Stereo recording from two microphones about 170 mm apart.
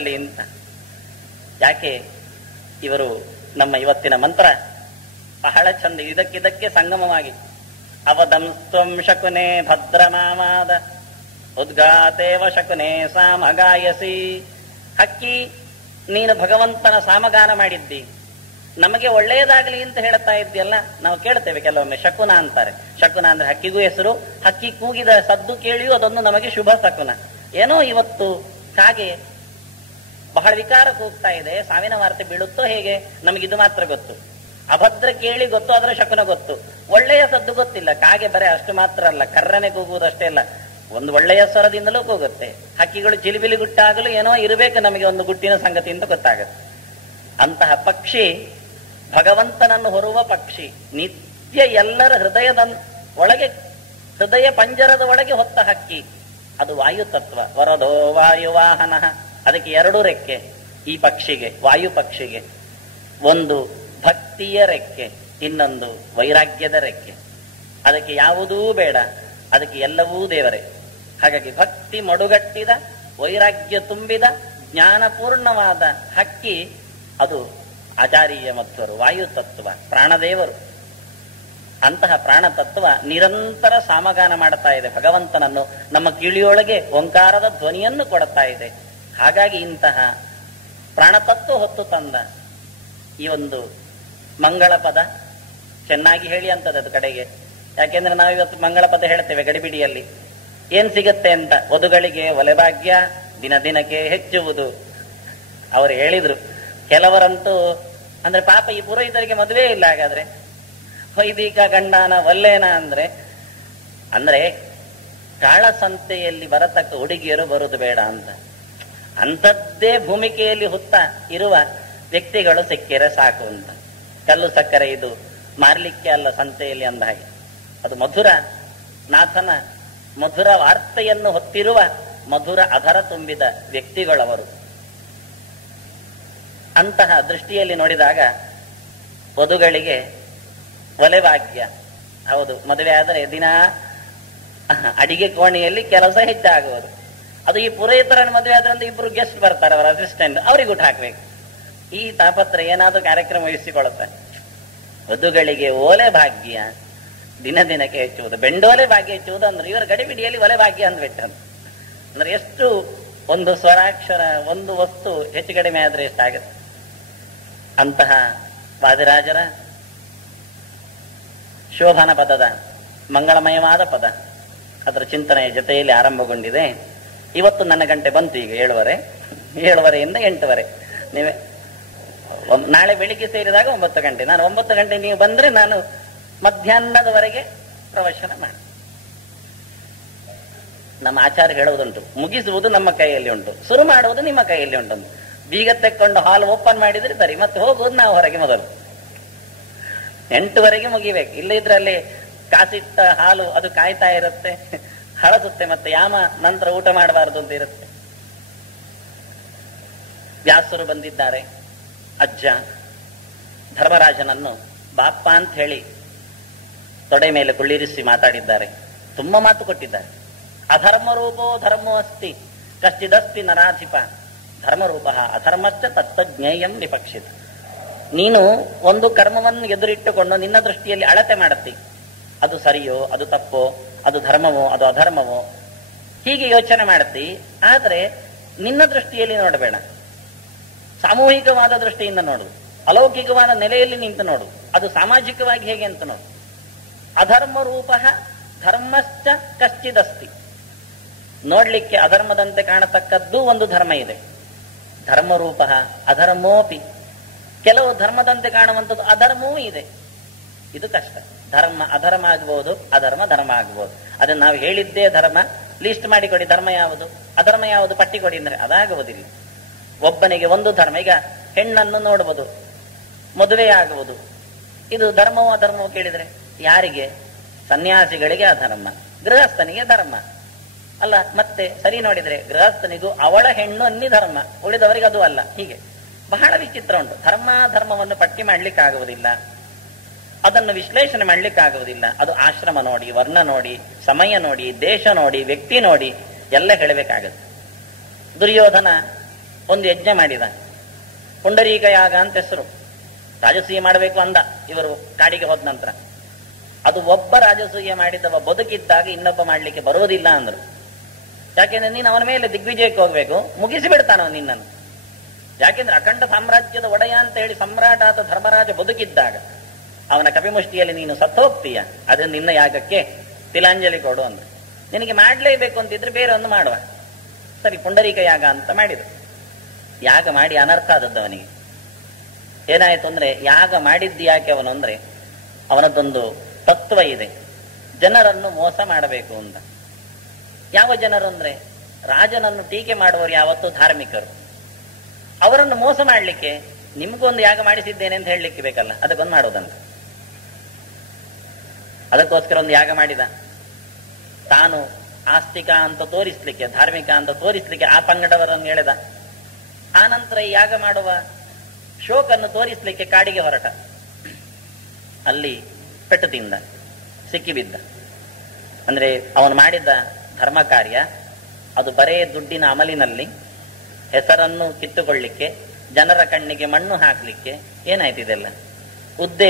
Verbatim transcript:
ಅಂತ. ಯಾಕೆ ಇವರು ನಮ್ಮ ಇವತ್ತಿನ ಮಂತ್ರ ಬಹಳ ಚಂದ, ಇದಕ್ಕಿದಕ್ಕೆ ಸಂಗಮವಾಗಿ ಅವದಂಸ್ತ್ವಂ ಶಕುನೇ ಭದ್ರಮಾಮಾದ ಉದ್ಗಾತೇವ ಶಕುನೇ ಸಾಮಗಾಯಸಿ. ಹಕ್ಕಿ, ನೀನು ಭಗವಂತನ ಸಾಮಗಾನ ಮಾಡಿದ್ದಿ, ನಮಗೆ ಒಳ್ಳೆಯದಾಗಲಿ ಅಂತ ಹೇಳ್ತಾ ಇದ್ದೀಯಲ್ಲ. ನಾವು ಕೇಳ್ತೇವೆ ಕೆಲವೊಮ್ಮೆ ಶಕುನ ಅಂತಾರೆ. ಶಕುನ ಅಂದ್ರೆ ಹಕ್ಕಿಗೂ ಹೆಸರು. ಹಕ್ಕಿ ಕೂಗಿದ ಸದ್ದು ಕೇಳಿಯೂ ಅದೊಂದು ನಮಗೆ ಶುಭ ಶಕುನ. ಏನೋ ಇವತ್ತು ಕಾಗೆ ಬಹಳ ವಿಕಾರ ಕೂಗ್ತಾ ಇದೆ, ಸಾವಿನ ವಾರ್ತೆ ಬೀಳುತ್ತೋ ಹೇಗೆ ನಮಗಿದು ಮಾತ್ರ ಗೊತ್ತು. ಅಭದ್ರ ಕೇಳಿ ಗೊತ್ತು, ಅದರ ಶಕುನ ಗೊತ್ತು. ಒಳ್ಳೆಯ ಸದ್ದು ಗೊತ್ತಿಲ್ಲ. ಕಾಗೆ ಬರೇ ಅಷ್ಟು ಮಾತ್ರ ಅಲ್ಲ, ಕರ್ರನೆ ಕೂಗುವುದಷ್ಟೇ ಅಲ್ಲ, ಒಂದು ಒಳ್ಳೆಯ ಸ್ವರದಿಂದಲೂ ಕೂಗುತ್ತೆ. ಹಕ್ಕಿಗಳು ಚಿಲಿಬಿಲಿ ಗುಟ್ಟಾಗಲು ಏನೋ ಇರಬೇಕು ನಮಗೆ ಒಂದು ಗುಟ್ಟಿನ ಸಂಗತಿ ಅಂತ ಗೊತ್ತಾಗುತ್ತೆ. ಅಂತಹ ಪಕ್ಷಿ ಭಗವಂತನನ್ನು ಹೊರುವ ಪಕ್ಷಿ, ನಿತ್ಯ ಎಲ್ಲರ ಹೃದಯದ ಒಳಗೆ, ಹೃದಯ ಪಂಜರದ ಒಳಗೆ ಹೊತ್ತ ಹಕ್ಕಿ ಅದು ವಾಯುತತ್ವ. ವರದೋ ವಾಯುವಾಹನ, ಅದಕ್ಕೆ ಎರಡು ರೆಕ್ಕೆ ಈ ಪಕ್ಷಿಗೆ, ವಾಯು ಪಕ್ಷಿಗೆ. ಒಂದು ಭಕ್ತಿಯ ರೆಕ್ಕೆ, ಇನ್ನೊಂದು ವೈರಾಗ್ಯದ ರೆಕ್ಕೆ. ಅದಕ್ಕೆ ಯಾವುದೂ ಬೇಡ, ಅದಕ್ಕೆ ಎಲ್ಲವೂ ದೇವರೇ. ಹಾಗಾಗಿ ಭಕ್ತಿ ಮಡುಗಟ್ಟಿದ, ವೈರಾಗ್ಯ ತುಂಬಿದ, ಜ್ಞಾನಪೂರ್ಣವಾದ ಹಕ್ಕಿ ಅದು ಆಚಾರ್ಯ ಮಧ್ವರು, ವಾಯುತತ್ವ, ಪ್ರಾಣದೇವರು. ಅಂತಹ ಪ್ರಾಣತತ್ವ ನಿರಂತರ ಸಾಮಗಾನ ಮಾಡುತ್ತಾ ಇದೆ ಭಗವಂತನನ್ನು, ನಮ್ಮ ಕಿಳಿಯೊಳಗೆ ಓಂಕಾರದ ಧ್ವನಿಯನ್ನು ಕೊಡುತ್ತಾ ಇದೆ. ಹಾಗಾಗಿ ಇಂತಹ ಪ್ರಾಣತತ್ವ ಹೊತ್ತು ತಂದ ಈ ಒಂದು ಮಂಗಳ ಪದ ಚೆನ್ನಾಗಿ ಹೇಳಿ ಅಂತದ್ದು ಅದು ಕಡೆಗೆ. ಯಾಕೆಂದ್ರೆ ನಾವು ಇವತ್ತು ಮಂಗಳ ಪದ ಹೇಳ್ತೇವೆ ಗಡಿಬಿಡಿಯಲ್ಲಿ. ಏನ್ ಸಿಗತ್ತೆ ಅಂತ, ವಧುಗಳಿಗೆ ಒಲೆಭಾಗ್ಯ ದಿನ ದಿನಕ್ಕೆ ಹೆಚ್ಚುವುದು. ಅವರು ಹೇಳಿದ್ರು. ಕೆಲವರಂತೂ ಅಂದ್ರೆ ಪಾಪ ಈ ಪುರೋಹಿತರಿಗೆ ಮದುವೆ ಇಲ್ಲ, ಹಾಗಾದ್ರೆ ವೈದಿಕ ಗಂಡನ ಒಲ್ಲೇನ ಅಂದ್ರೆ ಅಂದ್ರೆ ಕಾಳಸಂತೆಯಲ್ಲಿ ಬರತಕ್ಕ ಹುಡುಗಿಯರು ಬರುವುದು ಬೇಡ ಅಂತ. ಅಂಥದ್ದೇ ಭೂಮಿಕೆಯಲ್ಲಿ ಹುತ್ತ ಇರುವ ವ್ಯಕ್ತಿಗಳು ಸಿಕ್ಕಿರೆ ಸಾಕು ಅಂತ. ಕಲ್ಲು ಸಕ್ಕರೆ ಇದು ಮಾರ್ಲಿಕ್ಕೆ ಅಲ್ಲ ಸಂತೆಯಲ್ಲಿ ಅಂದ ಹಾಗೆ. ಅದು ಮಧುರ ನಾಥನ ಮಧುರ ವಾರ್ತೆಯನ್ನು ಹೊತ್ತಿರುವ ಮಧುರ ಅಧರ ತುಂಬಿದ ವ್ಯಕ್ತಿಗಳವರು. ಅಂತಹ ದೃಷ್ಟಿಯಲ್ಲಿ ನೋಡಿದಾಗ ವಧುಗಳಿಗೆ ಒಲೆಭಾಗ್ಯ. ಹೌದು, ಮದುವೆ ಆದರೆ ದಿನ ಅಡಿಗೆ ಕೋಣೆಯಲ್ಲಿ ಕೆಲಸ ಹೆಚ್ಚಾಗುವುದು. ಅದು ಈ ಪುರೋಹಿತರನ್ನು ಮದುವೆ ಆದ್ರಂತ ಇಬ್ರು ಗೆಸ್ಟ್ ಬರ್ತಾರೆ, ಅವರ ಅಸಿಸ್ಟೆಂಟ್, ಅವ್ರಿಗೆ ಊಟ ಹಾಕ್ಬೇಕು. ಈ ತಾಪತ್ರ ಏನಾದ್ರೂ ಕಾರ್ಯಕ್ರಮ ವಹಿಸಿಕೊಳ್ಳುತ್ತಾರೆ. ವಧುಗಳಿಗೆ ಓಲೆ ಭಾಗ್ಯ ದಿನ ದಿನಕ್ಕೆ ಹೆಚ್ಚುವುದು, ಬೆಂಡೋಲೆ ಭಾಗ್ಯ ಹೆಚ್ಚುವುದು ಅಂದ್ರೆ ಇವರ ಗಡಿಬಿಡಿಯಲ್ಲಿ ಒಲೆ ಭಾಗ್ಯ ಅಂದ್ಬಿಟ್ಟಂತ. ಅಂದ್ರೆ ಎಷ್ಟು ಒಂದು ಸ್ವರಾಕ್ಷರ, ಒಂದು ವಸ್ತು ಹೆಚ್ಚು ಕಡಿಮೆ ಆದ್ರೆ ಎಷ್ಟಾಗುತ್ತೆ. ಅಂತಹ ವಾದಿರಾಜರ ಶೋಭನ ಪದದ ಮಂಗಳಮಯವಾದ ಪದ ಅದರ ಚಿಂತನೆಯ ಜೊತೆಯಲ್ಲಿ ಆರಂಭಗೊಂಡಿದೆ. ಇವತ್ತು ನನ್ನ ಗಂಟೆ ಬಂತು, ಈಗ ಏಳುವರೆ ಏಳುವರೆಯಿಂದ ಎಂಟುವರೆ. ನೀವೇ ನಾಳೆ ಬೆಳಿಗ್ಗೆ ಸೇರಿದಾಗ ಒಂಬತ್ತು ಗಂಟೆ, ನಾನು ಒಂಬತ್ತು ಗಂಟೆ ನೀವು ಬಂದ್ರೆ ನಾನು ಮಧ್ಯಾಹ್ನದವರೆಗೆ ಪ್ರವಚನ ಮಾಡಿ. ನಮ್ಮ ಆಚಾರ್ಯ ಹೇಳುವುದುಂಟು, ಮುಗಿಸುವುದು ನಮ್ಮ ಕೈಯಲ್ಲಿ ಉಂಟು, ಶುರು ಮಾಡುವುದು ನಿಮ್ಮ ಕೈಯಲ್ಲಿ ಉಂಟು. ಬೀಗ ತೆಕ್ಕೊಂಡು ಹಾಲ್ ಓಪನ್ ಮಾಡಿದ್ರೆ ಸರಿ, ಮತ್ತೆ ಹೋಗುವುದು ನಾವು ಹೊರಗೆ ಮೊದಲು. ಎಂಟುವರೆಗೆ ಮುಗಿಬೇಕು, ಇಲ್ಲ ಇದ್ರಲ್ಲಿ ಕಾಸಿಟ್ಟ ಹಾಲು ಅದು ಕಾಯ್ತಾ ಇರುತ್ತೆ, ಹಳಸುತ್ತೆ, ಮತ್ತೆ ಯಾಮ ನಂತರ ಊಟ ಮಾಡಬಾರದು ಅಂತ ಇರುತ್ತೆ. ವ್ಯಾಸರು ಬಂದಿದ್ದಾರೆ. ಅಜ್ಜ ಧರ್ಮರಾಜನನ್ನು ಬಾಪ್ಪ ಅಂತ ಹೇಳಿ ತೊಡೆ ಮೇಲೆ ಕುಳ್ಳಿರಿಸಿ ಮಾತಾಡಿದ್ದಾರೆ. ತುಂಬ ಮಾತು ಕೊಟ್ಟಿದ್ದಾರೆ. ಅಧರ್ಮರೂಪೋ ಧರ್ಮೋ ಅಸ್ತಿ ಕಶ್ಚಿದಸ್ತಿ ನರಾಧಿಪ ಧರ್ಮರೂಪ ಅಧರ್ಮಶ್ಚ ತತ್ವಜ್ಞೇಯಂ ವಿಪಕ್ಷಿತ. ನೀನು ಒಂದು ಕರ್ಮವನ್ನು ಎದುರಿಟ್ಟುಕೊಂಡು ನಿನ್ನ ದೃಷ್ಟಿಯಲ್ಲಿ ಅಳತೆ ಮಾಡುತ್ತಿ. ಅದು ಸರಿಯೋ, ಅದು ತಪ್ಪೋ, ಅದು ಧರ್ಮವೋ, ಅದು ಅಧರ್ಮವೋ, ಹೀಗೆ ಯೋಚನೆ ಮಾಡುತ್ತಿ. ಆದರೆ ನಿನ್ನ ದೃಷ್ಟಿಯಲ್ಲಿ ನೋಡಬೇಡ, ಸಾಮೂಹಿಕವಾದ ದೃಷ್ಟಿಯಿಂದ ನೋಡು, ಅಲೌಕಿಕವಾದ ನೆಲೆಯಲ್ಲಿ ನಿಂತು ನೋಡು, ಅದು ಸಾಮಾಜಿಕವಾಗಿ ಹೇಗೆ ಅಂತ ನೋಡು. ಅಧರ್ಮ ರೂಪ ಧರ್ಮಶ್ಚ ಕಶ್ಚಿದಸ್ತಿ. ನೋಡ್ಲಿಕ್ಕೆ ಅಧರ್ಮದಂತೆ ಕಾಣತಕ್ಕದ್ದು ಒಂದು ಧರ್ಮ ಇದೆ. ಧರ್ಮರೂಪ ಅಧರ್ಮೋಪಿ. ಕೆಲವು ಧರ್ಮದಂತೆ ಕಾಣುವಂಥದ್ದು ಅಧರ್ಮವೂ ಇದೆ. ಇದು ಕಷ್ಟ. ಧರ್ಮ ಅಧರ್ಮ ಆಗ್ಬಹುದು, ಅಧರ್ಮ ಧರ್ಮ ಆಗ್ಬಹುದು. ಅದನ್ನು ನಾವು ಹೇಳಿದ್ದೇ ಧರ್ಮ, ಲೀಸ್ಟ್ ಮಾಡಿಕೊಡಿ ಧರ್ಮ ಯಾವುದು, ಅಧರ್ಮ ಯಾವುದು ಪಟ್ಟಿ ಕೊಡಿ ಅಂದ್ರೆ ಅದಾಗುವುದಿಲ್ಲ. ಒಬ್ಬನಿಗೆ ಒಂದು ಧರ್ಮ. ಈಗ ಹೆಣ್ಣನ್ನು ನೋಡುವುದು, ಮದುವೆ ಆಗುವುದು, ಇದು ಧರ್ಮವೋ ಅಧರ್ಮವೋ ಕೇಳಿದ್ರೆ ಯಾರಿಗೆ? ಸನ್ಯಾಸಿಗಳಿಗೆ ಅಧರ್ಮ, ಗೃಹಸ್ಥನಿಗೆ ಧರ್ಮ ಅಲ್ಲ. ಮತ್ತೆ ಸರಿ ನೋಡಿದ್ರೆ ಗೃಹಸ್ಥನಿಗೂ ಅವಳ ಹೆಣ್ಣು ಅನ್ನಿ ಧರ್ಮ, ಉಳಿದವರಿಗೆ ಅದು ಅಲ್ಲ. ಹೀಗೆ ಬಹಳ ವಿಚಿತ್ರ ಉಂಟು. ಧರ್ಮ ಧರ್ಮವನ್ನು ಪಟ್ಟಿ ಮಾಡ್ಲಿಕ್ಕೆ ಆಗುವುದಿಲ್ಲ, ಅದನ್ನು ವಿಶ್ಲೇಷಣೆ ಮಾಡ್ಲಿಕ್ಕೆ ಆಗುವುದಿಲ್ಲ. ಅದು ಆಶ್ರಮ ನೋಡಿ, ವರ್ಣ ನೋಡಿ, ಸಮಯ ನೋಡಿ, ದೇಶ ನೋಡಿ, ವ್ಯಕ್ತಿ ನೋಡಿ ಎಲ್ಲ ಹೇಳಬೇಕಾಗತ್ತೆ. ದುರ್ಯೋಧನ ಒಂದು ಯಜ್ಞ ಮಾಡಿದ, ಪುಂಡರೀಕ ಯಾಗ ಅಂತ ಹೆಸರು. ರಾಜಸೂಯ ಮಾಡಬೇಕು ಅಂದ ಇವರು ಕಾಡಿಗೆ ಹೋದ ನಂತರ. ಅದು ಒಬ್ಬ ರಾಜಸೂಯ ಮಾಡಿದವ ಬದುಕಿದ್ದಾಗ ಇನ್ನೊಬ್ಬ ಮಾಡ್ಲಿಕ್ಕೆ ಬರೋದಿಲ್ಲ ಅಂದ್ರು. ಯಾಕೆಂದ್ರೆ ನೀನು ಅವನ ಮೇಲೆ ದಿಗ್ವಿಜಯಕ್ಕೆ ಹೋಗ್ಬೇಕು, ಮುಗಿಸಿ ಬಿಡ್ತಾನವ ನಿನ್ನನ್ನು. ಯಾಕೆಂದ್ರೆ ಅಖಂಡ ಸಾಮ್ರಾಜ್ಯದ ಒಡೆಯ ಅಂತ ಹೇಳಿ ಸಮ್ರಾಟ ಆದ ಧರ್ಮರಾಜ ಬದುಕಿದ್ದಾಗ ಅವನ ಕಪಿಮುಷ್ಟಿಯಲ್ಲಿ ನೀನು ಸತ್ತೋಗ್ತೀಯ. ಅದನ್ನು ನಿನ್ನ ಯಾಗಕ್ಕೆ ತಿಲಾಂಜಲಿ ಕೊಡು ಅಂದ್ರೆ. ನಿನಗೆ ಮಾಡ್ಲೇಬೇಕು ಅಂತಿದ್ರೆ ಬೇರೆ ಒಂದು ಮಾಡುವ. ಸರಿ, ಪುಂಡರೀಕ ಯಾಗ ಅಂತ ಮಾಡಿದ್ರು. ಯಾಗ ಮಾಡಿ ಅನರ್ಥ ಆದದ್ದು ಅವನಿಗೆ. ಏನಾಯ್ತು ಅಂದ್ರೆ, ಯಾಗ ಮಾಡಿದ್ದು ಯಾಕೆ ಅವನು ಅಂದ್ರೆ ಅವನದ್ದೊಂದು ತತ್ವ ಇದೆ, ಜನರನ್ನು ಮೋಸ ಮಾಡಬೇಕು ಅಂತ. ಯಾವ ಜನರು ಅಂದ್ರೆ, ರಾಜನನ್ನು ಟೀಕೆ ಮಾಡುವವರು ಯಾವತ್ತೂ ಧಾರ್ಮಿಕರು. ಅವರನ್ನು ಮೋಸ ಮಾಡ್ಲಿಕ್ಕೆ ನಿಮ್ಗೊಂದು ಯಾಗ ಮಾಡಿಸಿದ್ದೇನೆ ಅಂತ ಹೇಳಲಿಕ್ಕೆ ಬೇಕಲ್ಲ, ಅದಕ್ಕೊಂದು ಮಾಡೋದಂತ. ಅದಕ್ಕೋಸ್ಕರ ಒಂದು ಯಾಗ ಮಾಡಿದ. ತಾನು ಆಸ್ತಿಕ ಅಂತ ತೋರಿಸ್ಲಿಕ್ಕೆ, ಧಾರ್ಮಿಕ ಅಂತ ತೋರಿಸ್ಲಿಕ್ಕೆ ಆ ಪಂಗಡವರನ್ನು ಎಳೆದ. ಆ ನಂತರ ಈ ಯಾಗ ಮಾಡುವ ಶೋಕನ್ನು ತೋರಿಸ್ಲಿಕ್ಕೆ ಕಾಡಿಗೆ ಹೊರಟ. ಅಲ್ಲಿ ಪೆಟ್ಟು ತಿಂದ, ಸಿಕ್ಕಿಬಿದ್ದ. ಅಂದ್ರೆ ಅವನು ಮಾಡಿದ ಧರ್ಮ ಕಾರ್ಯ ಅದು ಬರೇ ದುಡ್ಡಿನ ಅಮಲಿನಲ್ಲಿ ಹೆಸರನ್ನು ಕಿತ್ತುಕೊಳ್ಳಿಕ್ಕೆ, ಜನರ ಕಣ್ಣಿಗೆ ಮಣ್ಣು ಹಾಕ್ಲಿಕ್ಕೆ ಏನಾಯ್ತಿದೆಲ್ಲ ಉದ್ದೇಶ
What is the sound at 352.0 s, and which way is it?
A man's voice, 50° right (ahead or behind).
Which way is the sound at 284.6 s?
50° right (ahead or behind).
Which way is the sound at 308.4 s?
50° right (ahead or behind).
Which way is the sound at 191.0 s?
50° right (ahead or behind).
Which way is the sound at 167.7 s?
45° right (ahead or behind).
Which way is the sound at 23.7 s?
45° right (ahead or behind).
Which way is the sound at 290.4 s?
50° right (ahead or behind).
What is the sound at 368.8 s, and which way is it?
A man's voice, 50° right (ahead or behind).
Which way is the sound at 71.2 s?
50° right (ahead or behind).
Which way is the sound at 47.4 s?
50° right (ahead or behind).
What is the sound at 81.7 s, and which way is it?
A man's voice, 50° right (ahead or behind).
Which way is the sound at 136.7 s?
50° right (ahead or behind).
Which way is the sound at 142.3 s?
50° right (ahead or behind).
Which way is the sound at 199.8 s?
50° right (ahead or behind).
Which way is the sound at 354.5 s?
50° right (ahead or behind).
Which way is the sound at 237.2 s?
50° right (ahead or behind).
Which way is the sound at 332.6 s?
50° right (ahead or behind).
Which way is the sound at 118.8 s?
45° right (ahead or behind).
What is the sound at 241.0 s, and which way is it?
A woman's voice, 50° right (ahead or behind).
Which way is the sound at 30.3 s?
50° right (ahead or behind).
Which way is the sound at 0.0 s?
50° right (ahead or behind).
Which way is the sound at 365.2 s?
50° right (ahead or behind).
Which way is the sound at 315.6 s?
50° right (ahead or behind).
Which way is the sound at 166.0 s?
50° right (ahead or behind).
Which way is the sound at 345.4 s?
50° right (ahead or behind).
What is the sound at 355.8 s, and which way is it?
A man's voice, 50° right (ahead or behind).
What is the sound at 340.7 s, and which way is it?
A man's voice, 50° right (ahead or behind).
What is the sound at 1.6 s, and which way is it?
A woman's voice, 50° right (ahead or behind).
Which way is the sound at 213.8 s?
50° right (ahead or behind).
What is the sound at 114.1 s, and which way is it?
A man's voice, 50° right (ahead or behind).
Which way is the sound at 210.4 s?
50° right (ahead or behind).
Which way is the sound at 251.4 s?
50° right (ahead or behind).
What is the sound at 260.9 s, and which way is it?
A man's voice, 50° right (ahead or behind).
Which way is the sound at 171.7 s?
50° right (ahead or behind).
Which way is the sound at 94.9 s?
50° right (ahead or behind).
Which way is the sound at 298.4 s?
50° right (ahead or behind).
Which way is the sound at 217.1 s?
50° right (ahead or behind).